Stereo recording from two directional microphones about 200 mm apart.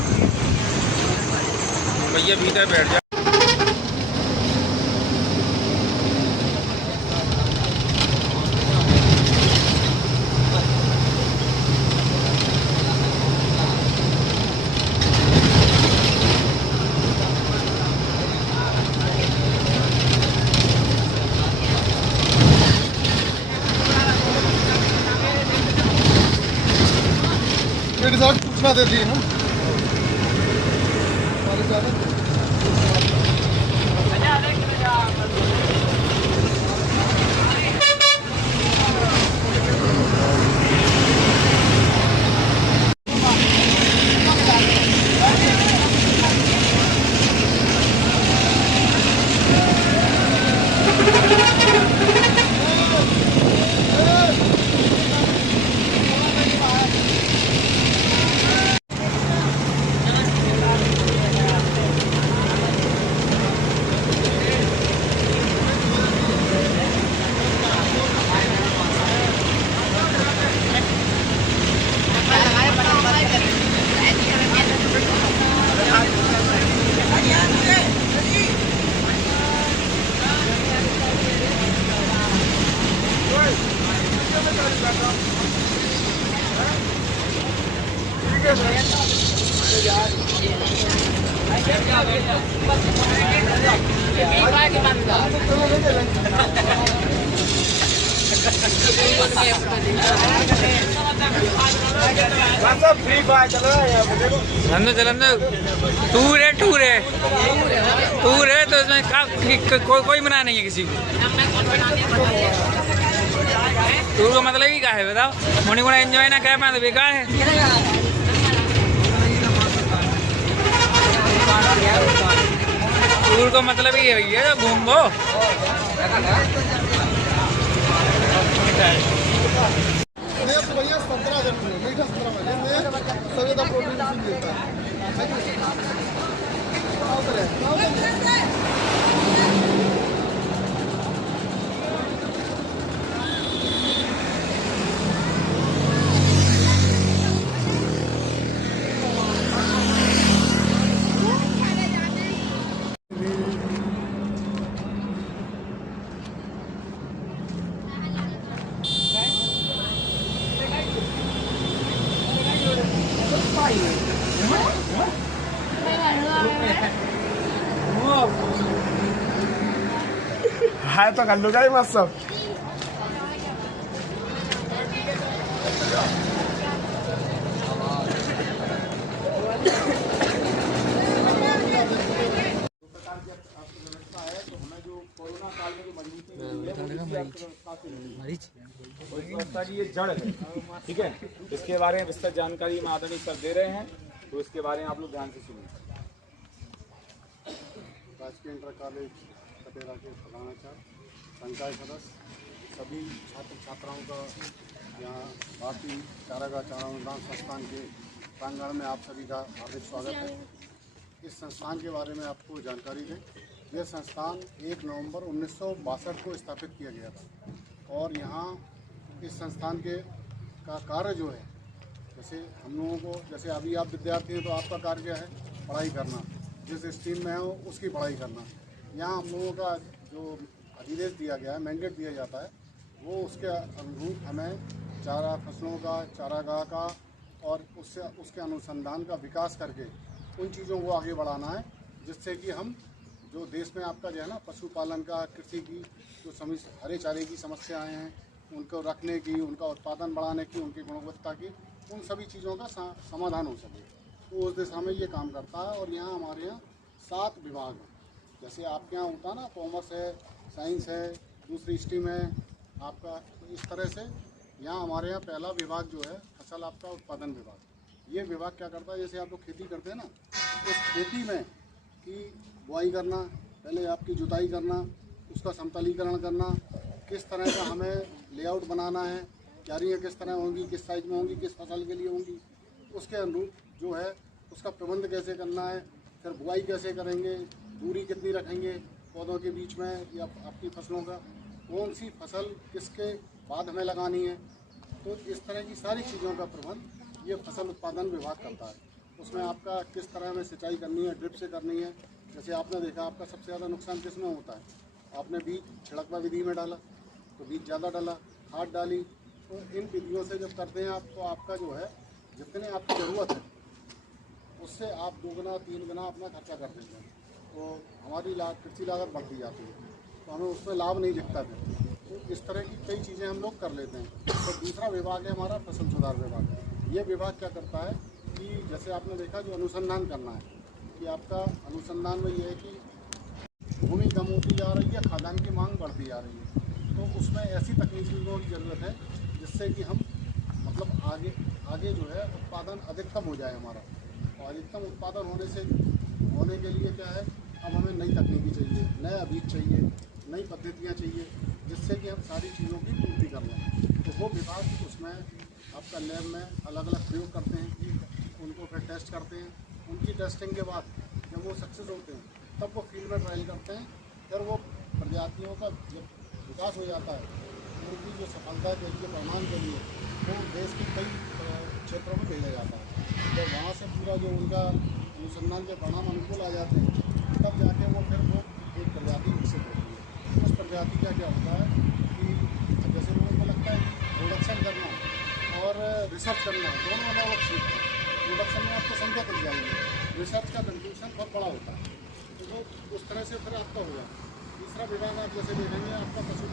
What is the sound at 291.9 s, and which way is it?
Speech, 10° left (ahead or behind).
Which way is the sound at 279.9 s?
Centre (ahead or behind).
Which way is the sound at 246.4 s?
Centre (ahead or behind).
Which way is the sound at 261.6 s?
5° left (ahead or behind).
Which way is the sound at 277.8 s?
Centre (ahead or behind).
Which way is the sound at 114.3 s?
5° right (ahead or behind).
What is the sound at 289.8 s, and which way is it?
A man's voice, 5° left (ahead or behind).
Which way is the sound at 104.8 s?
Centre (ahead or behind).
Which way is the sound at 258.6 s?
30° left (ahead or behind).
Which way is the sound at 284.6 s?
5° left (ahead or behind).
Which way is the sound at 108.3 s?
5° left (ahead or behind).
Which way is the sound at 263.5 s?
Centre (ahead or behind).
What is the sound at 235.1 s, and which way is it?
Speech, 10° left (ahead or behind).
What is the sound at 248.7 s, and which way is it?
Speech, centre (ahead or behind).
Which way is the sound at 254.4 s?
15° left (ahead or behind).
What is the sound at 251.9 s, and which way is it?
Speech, 5° left (ahead or behind).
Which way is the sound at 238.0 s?
10° left (ahead or behind).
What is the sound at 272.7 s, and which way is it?
Speech, 5° left (ahead or behind).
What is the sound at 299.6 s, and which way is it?
Speech, 10° left (ahead or behind).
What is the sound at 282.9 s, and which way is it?
Speech, 5° left (ahead or behind).